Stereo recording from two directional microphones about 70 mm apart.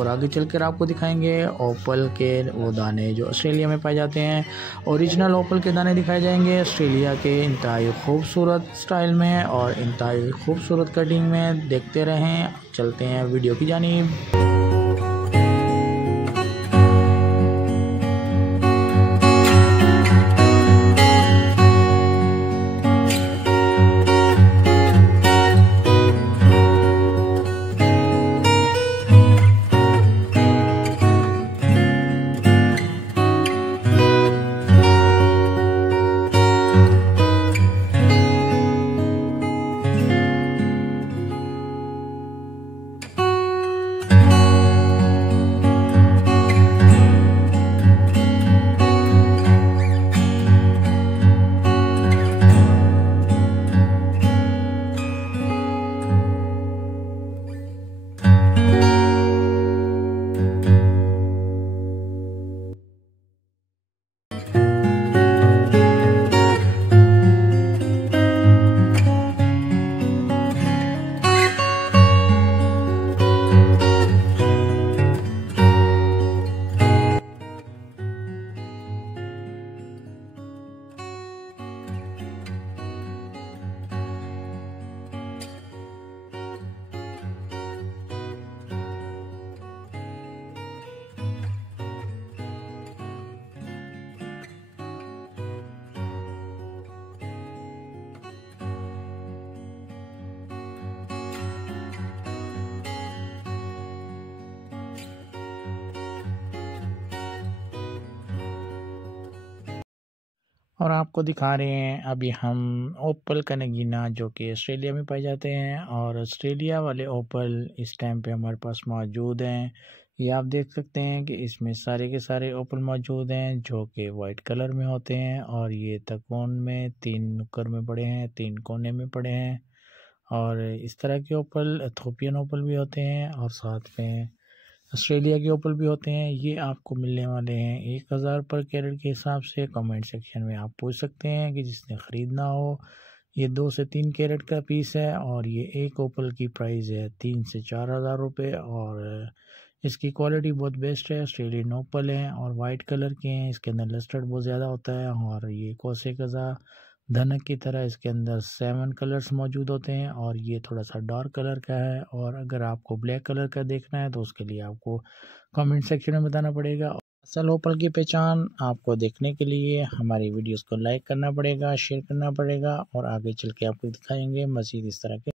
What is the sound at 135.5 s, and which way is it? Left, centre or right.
Speech, right.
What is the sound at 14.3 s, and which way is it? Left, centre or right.
Music, centre.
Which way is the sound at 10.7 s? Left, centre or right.
Right.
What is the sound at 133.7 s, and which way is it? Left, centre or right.
Speech, right.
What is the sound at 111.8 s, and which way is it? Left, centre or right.
Speech, centre.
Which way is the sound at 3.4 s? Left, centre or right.
Right.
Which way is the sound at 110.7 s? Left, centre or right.
Right.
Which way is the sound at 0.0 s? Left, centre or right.
Right.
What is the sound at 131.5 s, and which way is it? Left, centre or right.
Speech, right.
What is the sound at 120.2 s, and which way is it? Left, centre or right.
Speech, right.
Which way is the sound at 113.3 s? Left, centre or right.
Right.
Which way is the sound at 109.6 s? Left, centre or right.
Centre.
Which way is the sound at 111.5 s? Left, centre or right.
Right.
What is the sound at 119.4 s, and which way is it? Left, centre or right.
Speech, right.